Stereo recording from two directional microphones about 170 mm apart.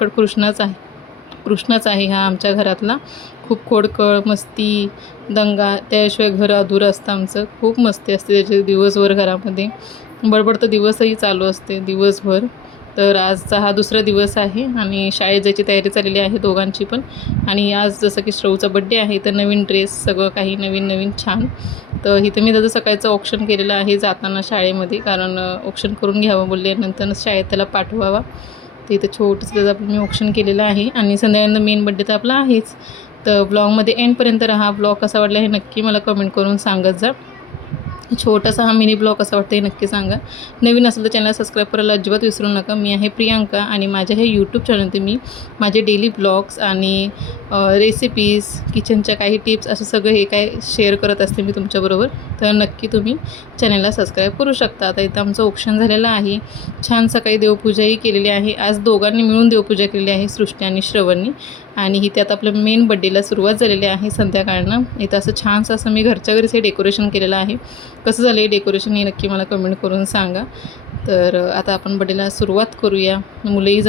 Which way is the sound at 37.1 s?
40° left (ahead or behind).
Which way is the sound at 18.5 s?
40° left (ahead or behind).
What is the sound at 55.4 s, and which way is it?
Speech, 45° left (ahead or behind).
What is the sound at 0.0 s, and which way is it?
Speech, 40° left (ahead or behind).